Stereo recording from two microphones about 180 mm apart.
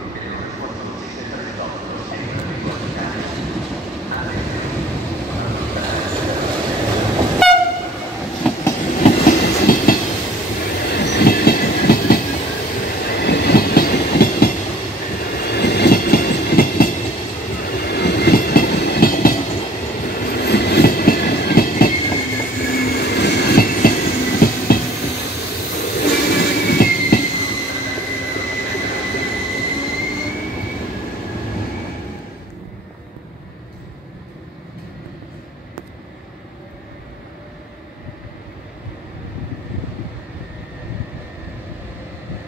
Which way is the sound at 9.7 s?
50° left (ahead or behind).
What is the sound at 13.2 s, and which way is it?
Train, 65° left (ahead or behind).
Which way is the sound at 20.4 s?
65° left (ahead or behind).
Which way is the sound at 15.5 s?
65° left (ahead or behind).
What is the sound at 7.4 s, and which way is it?
Train, 5° left (ahead or behind).